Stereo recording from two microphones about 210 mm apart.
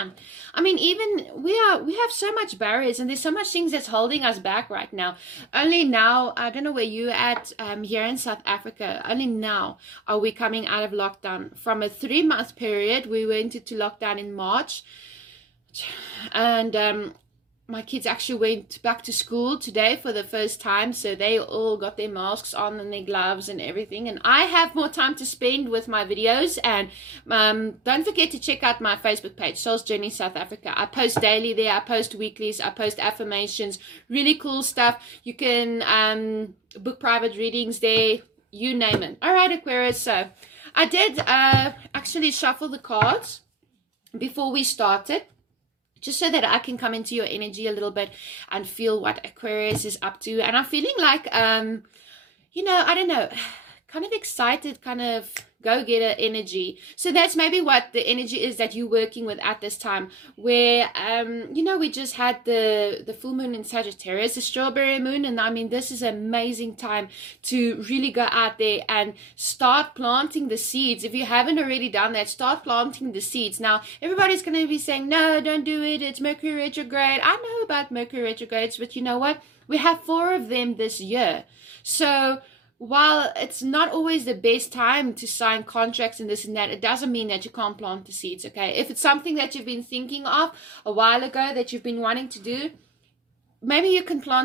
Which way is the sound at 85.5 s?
10° left (ahead or behind).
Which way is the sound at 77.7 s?
65° right (ahead or behind).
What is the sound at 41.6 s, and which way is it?
A woman's voice, 10° left (ahead or behind).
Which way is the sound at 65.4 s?
10° left (ahead or behind).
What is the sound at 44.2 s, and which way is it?
A woman's voice, 10° left (ahead or behind).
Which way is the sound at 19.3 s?
10° left (ahead or behind).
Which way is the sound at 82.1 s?
65° right (ahead or behind).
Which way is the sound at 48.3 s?
65° right (ahead or behind).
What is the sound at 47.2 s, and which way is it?
A woman's voice, 10° left (ahead or behind).